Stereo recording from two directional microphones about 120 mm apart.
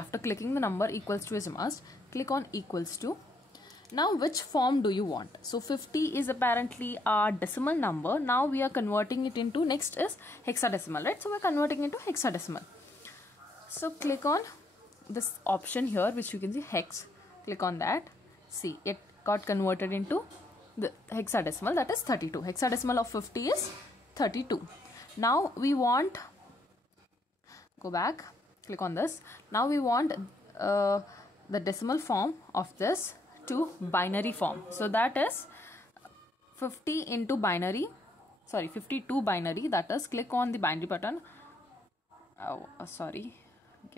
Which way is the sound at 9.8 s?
15° left (ahead or behind).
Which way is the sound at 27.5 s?
25° left (ahead or behind).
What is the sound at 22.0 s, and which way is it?
A woman's voice, 30° left (ahead or behind).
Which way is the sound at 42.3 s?
20° left (ahead or behind).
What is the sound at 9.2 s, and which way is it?
A woman's voice, 40° left (ahead or behind).